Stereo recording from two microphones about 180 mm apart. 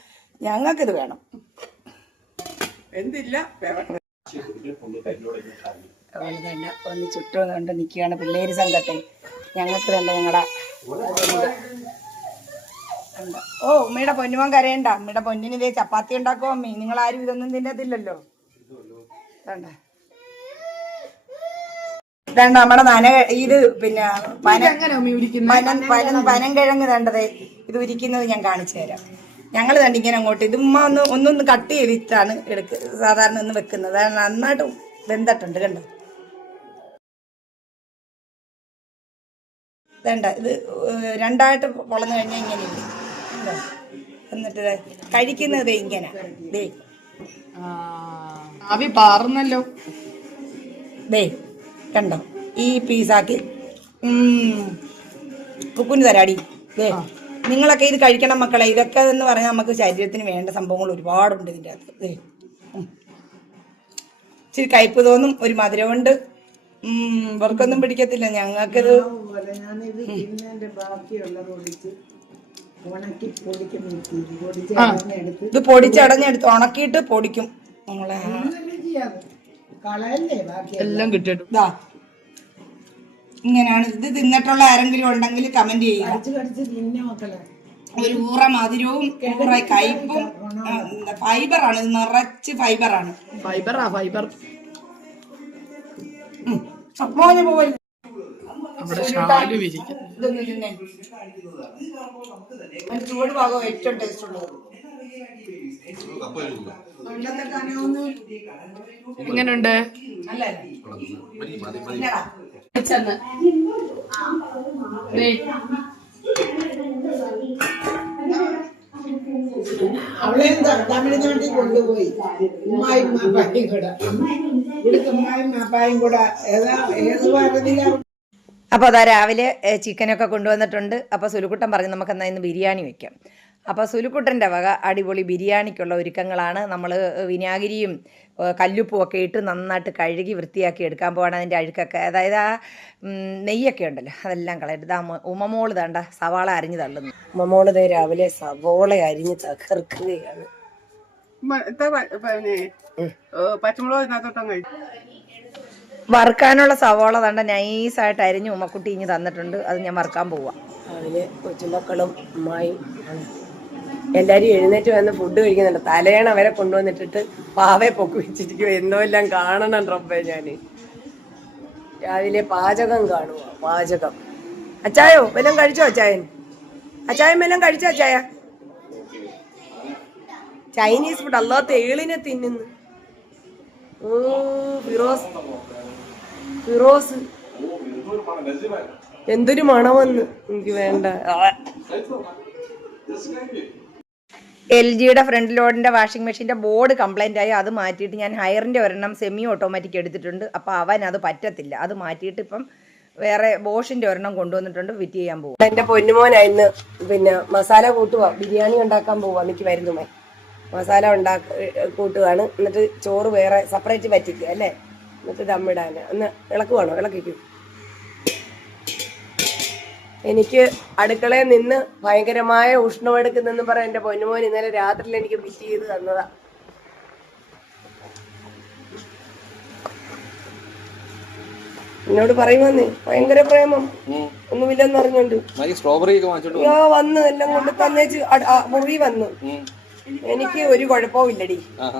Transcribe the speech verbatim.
ഞങ്ങൾക്കിത് വേണം. എന്തില്ല അതുപോലെ തന്നെ ഒന്ന് ചുറ്റും കൊണ്ട് നിൽക്കുകയാണ് പിള്ളേര് സംഘത്തെ. ഞങ്ങൾക്ക് തന്നെ ഞങ്ങളുടെ ഓ ഉമ്മയുടെ പൊന്നുമോൻ കരയണ്ട. ഉമ്മയുടെ പൊന്നിന് ഇതേ ചപ്പാത്തി ഉണ്ടാക്കും അമ്മി. നിങ്ങളാരും ഇതൊന്നും തിന്നത്തില്ലല്ലോ. വേണ്ട ഇതാണ്ട് നമ്മുടെ നന ഇത് പിന്നെ പനം കിഴങ്ങ് വേണ്ടത് ഇത് ഉരിക്കുന്നത് ഞാൻ കാണിച്ചു തരാം. ഞങ്ങൾ തന്നെ ഇങ്ങനെ അങ്ങോട്ട് ഇത് ഉമ്മ ഒന്ന് ഒന്നൊന്ന് കട്ട് ചെയ്തിട്ടാണ് എടുക്ക സാധാരണ ഒന്ന് വെക്കുന്നത്. നന്നായിട്ട് വെന്തിട്ടുണ്ട് കണ്ടോ. വേണ്ട ഇത് രണ്ടായിട്ട് പൊളന്ന് കഴിഞ്ഞാൽ ഇങ്ങനെ ഇല്ല എന്നിട്ട് കഴിക്കുന്നത് ഇങ്ങനെ ദേ ആവി പാർന്നല്ലോ. ദേ കണ്ടോ ഈ പീസാക്കി കുക്കുന് തരാടി. ദേ നിങ്ങളൊക്കെ ഇത് കഴിക്കണം മക്കളെ. ഇതൊക്കെ എന്ന് പറഞ്ഞാൽ നമുക്ക് ശരീരത്തിന് വേണ്ട സംഭവങ്ങൾ ഒരുപാടുണ്ട് ഇതിൻ്റെ അകത്ത്. ദേ ഇച്ചിരി കയ്പ് തോന്നും, ഒരു മധുരമുണ്ട്. ഇവർക്കൊന്നും പിടിക്കത്തില്ല. ഞങ്ങൾക്കിത് ഇത് പൊടിച്ചടഞ്ഞെടുത്ത് ഉണക്കിയിട്ട് പൊടിക്കും നമ്മളെ എല്ലാം കിട്ടിയിട്ട്. ഇതാ ഇങ്ങനെയാണ്. ഇത് തിന്നിട്ടുള്ള ആരെങ്കിലും ഉണ്ടെങ്കിൽ കമന്റ് ചെയ്യുക. ഒരു ഊറ മധുരവും ഊറ കയ്പും ഫൈബറാണ്. ഇത് നിറച്ച് ഫൈബറാണ്. ഫൈബറാ ഫൈബർ. ചൂട് ഭാഗം ഏറ്റവും ടേസ്റ്റ് ഉള്ളത്. എങ്ങനെയുണ്ട്? അവളെ തമിഴ്നാട്ടിൽ കൊണ്ടുപോയി ഉമ്മായും മാപ്പായും കൂടെ. ഇവിടുത്തെ ഉമ്മായും മാപ്പായും കൂടെ ഏതാ ഏത് പറഞ്ഞില്ല. അപ്പോൾ അതാ രാവിലെ ചിക്കനൊക്കെ കൊണ്ടുവന്നിട്ടുണ്ട്. അപ്പോൾ സുലുക്കുട്ടൻ പറഞ്ഞ് നമുക്ക് എന്നാൽ ഇന്ന് ബിരിയാണി വെക്കാം. അപ്പോൾ സുലുക്കുട്ടൻ്റെ വക അടിപൊളി ബിരിയാണിക്കുള്ള ഒരുക്കങ്ങളാണ്. നമ്മൾ വിനാഗിരിയും കല്ലുപ്പും ഒക്കെ ഇട്ട് നന്നായിട്ട് കഴുകി വൃത്തിയാക്കി എടുക്കാൻ പോവാണ്. അതിൻ്റെ അഴുക്കൊക്കെ അതായത് ആ നെയ്യൊക്കെ ഉണ്ടല്ലോ അതെല്ലാം കളയിട്ട്. ഇതാ ഉമ്മമോള് താണ്ട സവാള അരിഞ്ഞ് തള്ളുന്നു. ഉമ്മമോള് ദേ രാവിലെ സവാള അരിഞ്ഞ് തകർക്കുകയാണ്. പച്ചമുളക് വറുക്കാനുള്ള സവാള തണ്ട നൈസായിട്ട് അരിഞ്ഞ് ഉമ്മക്കുട്ടി ഇഞ്ഞ് തന്നിട്ടുണ്ട്. അത് ഞാൻ വറുക്കാൻ പോവാം. അതിന് കൊച്ചുമക്കളും ഉമ്മായും എല്ലാവരും എഴുന്നേറ്റ് വന്ന് ഫുഡ് കഴിക്കുന്നുണ്ട്. തലയണ വരെ കൊണ്ടുവന്നിട്ടിട്ട് പാവയെ പൊക്കി വെച്ചിരിക്കും. എന്തോ എല്ലാം കാണണം റബ്ബേ. ഞാൻ രാവിലെ പാചകം കാണുക. പാചകം അച്ചായോ വല്ലതും കഴിച്ചോ? അച്ചായൻ അച്ചായൻ വല്ലതും കഴിച്ചോ? അച്ചായ ചൈനീസ് ഫുഡ് അല്ലാത്ത ഏളിനെ തിന്നുന്നു. ഓ ഫിറോസ് ഫിറോസ് എന്തൊരു മണമെന്ന്. എനിക്ക് വേണ്ട. എൽ ജിയുടെ ഫ്രണ്ട് ലോഡിൻ്റെ വാഷിംഗ് മെഷീൻ്റെ ബോർഡ് കംപ്ലൈൻ്റ് ആയി. അത് മാറ്റിയിട്ട് ഞാൻ ഹയറിൻ്റെ ഒരെണ്ണം സെമി ഓട്ടോമാറ്റിക് എടുത്തിട്ടുണ്ട്. അപ്പോൾ അവൻ അത് പറ്റത്തില്ല. അത് മാറ്റിയിട്ട് ഇപ്പം വേറെ ബോഷിൻ്റെ ഒരെണ്ണം കൊണ്ടുവന്നിട്ടുണ്ട്. ഫിറ്റ് ചെയ്യാൻ പോകും. എൻ്റെ പൊന്നുമോനായിരുന്നു പിന്നെ മസാല കൂട്ടുക. ബിരിയാണി ഉണ്ടാക്കാൻ പോവുക. എനിക്ക് വരുന്നുമേ മസാല ഉണ്ടാക്ക കൂട്ടുകയാണ്. എന്നിട്ട് ചോറ് വേറെ സെപ്പറേറ്റ് പറ്റിക്കുക അല്ലേ. എന്നിട്ട് ദമ്മിടാൻ ഒന്ന് ഇളക്കുവാണോ? ഇളക്കിക്കും. എനിക്ക് അടുക്കളയിൽ നിന്ന് ഭയങ്കരമായ ഉഷ്ണമെടുക്കുന്നെന്ന് പറയാൻ എൻ്റെ പൊന്നുമോൻ ഇന്നലെ രാത്രിയിൽ എനിക്ക് ഫിറ്റ് ചെയ്ത് തന്നതാ. എന്നോട് പറയുമെന്നേ ഭയങ്കര പ്രേമം ഒന്നുമില്ലെന്ന് അറിഞ്ഞോണ്ട് വന്ന് എല്ലാം കൊണ്ട് തന്നേച്ച് മുറി വന്നു. എനിക്ക് ഒരു കുഴപ്പവും ഇല്ലടി.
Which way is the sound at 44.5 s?
35° right (ahead or behind).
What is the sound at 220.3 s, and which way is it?
Speech, centre (ahead or behind).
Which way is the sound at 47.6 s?
Centre (ahead or behind).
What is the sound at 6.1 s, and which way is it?
Speech, 5° right (ahead or behind).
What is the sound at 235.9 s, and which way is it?
Speech, 30° left (ahead or behind).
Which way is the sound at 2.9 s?
60° right (ahead or behind).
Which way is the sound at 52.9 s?
30° right (ahead or behind).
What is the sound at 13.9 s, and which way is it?
Speech, centre (ahead or behind).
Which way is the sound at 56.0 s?
40° right (ahead or behind).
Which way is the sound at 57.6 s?
30° right (ahead or behind).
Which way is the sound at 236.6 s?
10° left (ahead or behind).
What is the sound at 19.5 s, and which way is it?
Speech, centre (ahead or behind).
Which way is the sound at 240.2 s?
5° left (ahead or behind).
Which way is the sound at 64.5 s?
40° right (ahead or behind).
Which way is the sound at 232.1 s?
Centre (ahead or behind).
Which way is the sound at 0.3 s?
10° right (ahead or behind).